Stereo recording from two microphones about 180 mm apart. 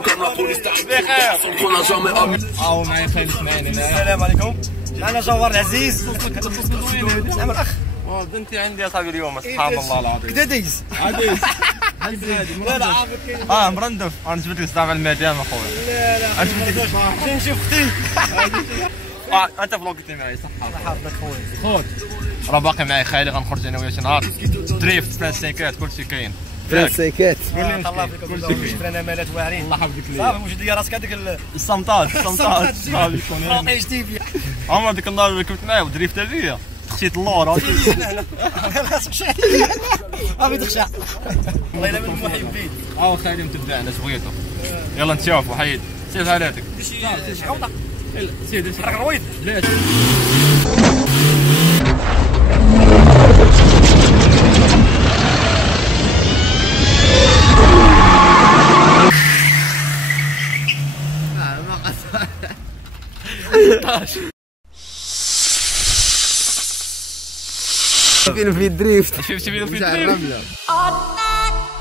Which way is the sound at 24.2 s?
55° right (ahead or behind).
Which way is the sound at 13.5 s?
10° right (ahead or behind).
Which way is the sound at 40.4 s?
45° right (ahead or behind).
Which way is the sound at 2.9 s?
55° left (ahead or behind).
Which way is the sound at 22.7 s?
Centre (ahead or behind).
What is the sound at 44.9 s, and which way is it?
Speech, centre (ahead or behind).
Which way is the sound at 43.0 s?
60° left (ahead or behind).